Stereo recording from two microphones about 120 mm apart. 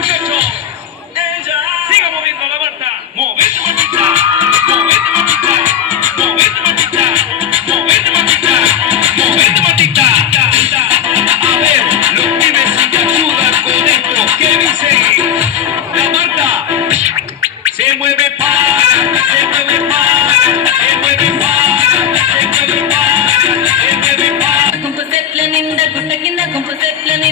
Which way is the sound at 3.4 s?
65° right (ahead or behind).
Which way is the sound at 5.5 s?
70° right (ahead or behind).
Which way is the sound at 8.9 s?
60° right (ahead or behind).